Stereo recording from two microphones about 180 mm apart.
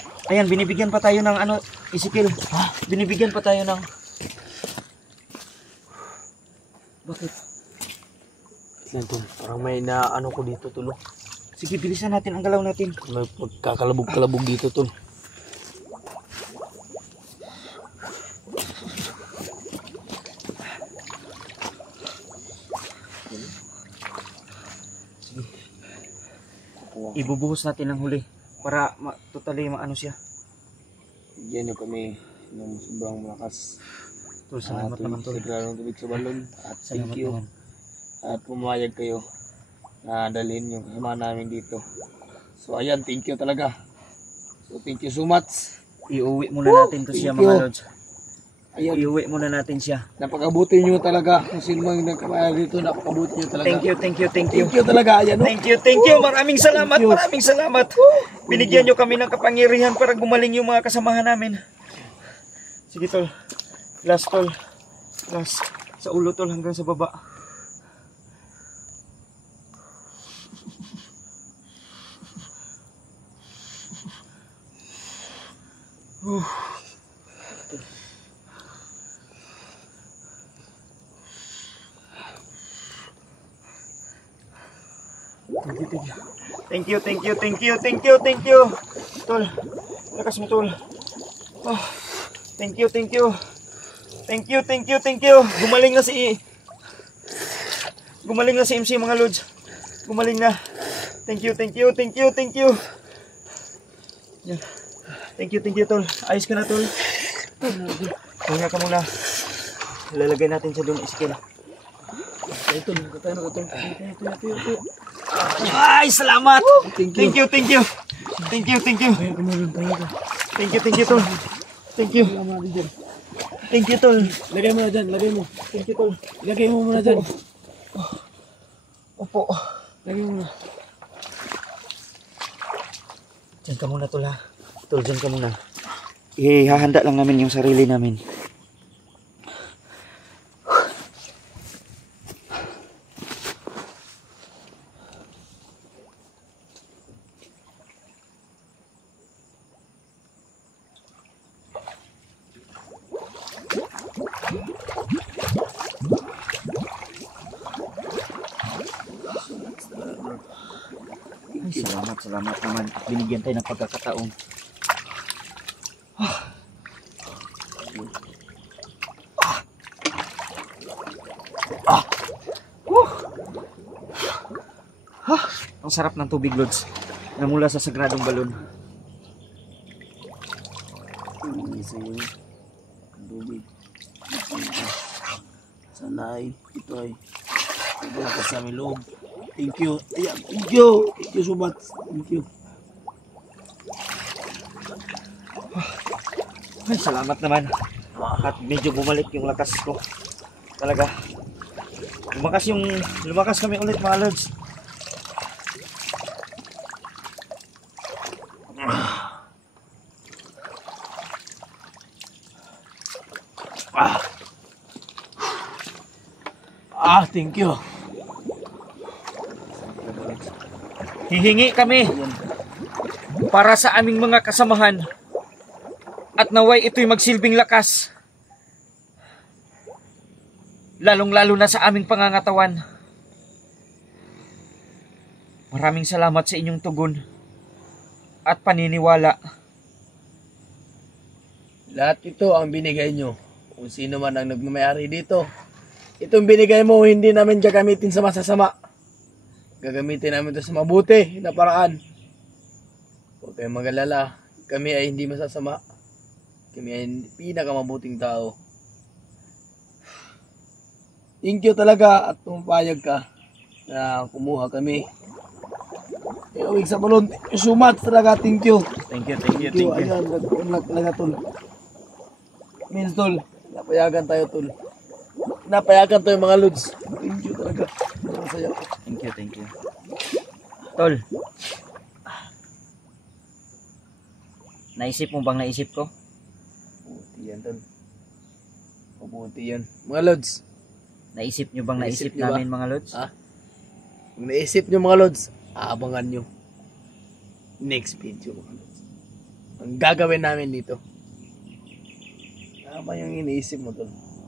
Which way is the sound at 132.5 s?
15° right (ahead or behind).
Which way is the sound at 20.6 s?
Centre (ahead or behind).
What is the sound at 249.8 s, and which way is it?
A man's voice, 5° right (ahead or behind).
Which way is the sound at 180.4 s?
5° right (ahead or behind).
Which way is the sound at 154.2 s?
10° left (ahead or behind).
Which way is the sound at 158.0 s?
15° right (ahead or behind).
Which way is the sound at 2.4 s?
20° left (ahead or behind).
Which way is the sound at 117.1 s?
5° left (ahead or behind).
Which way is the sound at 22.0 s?
5° left (ahead or behind).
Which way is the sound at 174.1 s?
10° right (ahead or behind).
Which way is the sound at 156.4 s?
10° right (ahead or behind).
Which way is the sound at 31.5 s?
Centre (ahead or behind).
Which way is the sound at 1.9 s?
20° right (ahead or behind).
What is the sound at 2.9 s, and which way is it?
Speech, centre (ahead or behind).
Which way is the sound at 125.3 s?
60° right (ahead or behind).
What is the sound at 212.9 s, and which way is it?
Trickle, centre (ahead or behind).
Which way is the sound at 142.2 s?
50° left (ahead or behind).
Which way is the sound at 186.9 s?
5° right (ahead or behind).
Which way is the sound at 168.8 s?
10° right (ahead or behind).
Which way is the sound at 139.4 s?
30° right (ahead or behind).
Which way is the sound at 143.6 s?
15° right (ahead or behind).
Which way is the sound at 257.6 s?
10° right (ahead or behind).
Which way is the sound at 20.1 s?
35° left (ahead or behind).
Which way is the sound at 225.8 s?
Centre (ahead or behind).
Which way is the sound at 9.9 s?
Centre (ahead or behind).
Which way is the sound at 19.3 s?
55° left (ahead or behind).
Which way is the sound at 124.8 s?
40° right (ahead or behind).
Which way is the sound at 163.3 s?
5° right (ahead or behind).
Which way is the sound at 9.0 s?
20° left (ahead or behind).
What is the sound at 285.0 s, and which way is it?
Speech, 5° left (ahead or behind).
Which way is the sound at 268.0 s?
Centre (ahead or behind).